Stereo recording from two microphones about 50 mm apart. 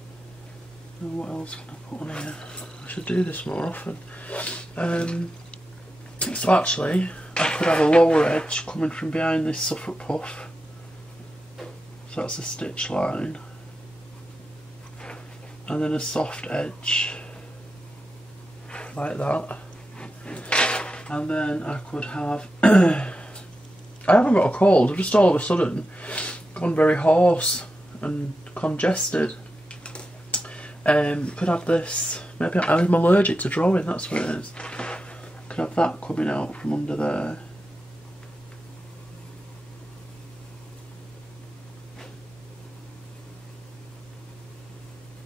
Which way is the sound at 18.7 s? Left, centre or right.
Left.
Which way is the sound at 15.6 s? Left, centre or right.
Centre.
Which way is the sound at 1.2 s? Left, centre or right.
Left.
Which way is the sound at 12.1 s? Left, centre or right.
Centre.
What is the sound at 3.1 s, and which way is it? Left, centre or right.
Speech, left.